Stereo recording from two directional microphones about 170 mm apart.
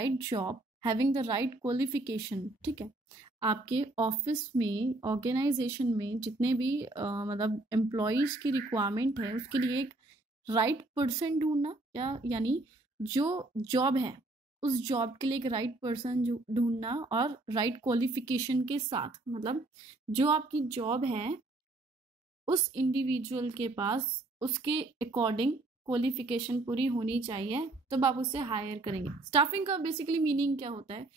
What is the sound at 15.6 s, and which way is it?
A woman's voice, 25° right (ahead or behind).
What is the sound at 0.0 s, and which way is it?
Speech, 20° right (ahead or behind).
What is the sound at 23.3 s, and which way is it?
A woman's voice, 35° right (ahead or behind).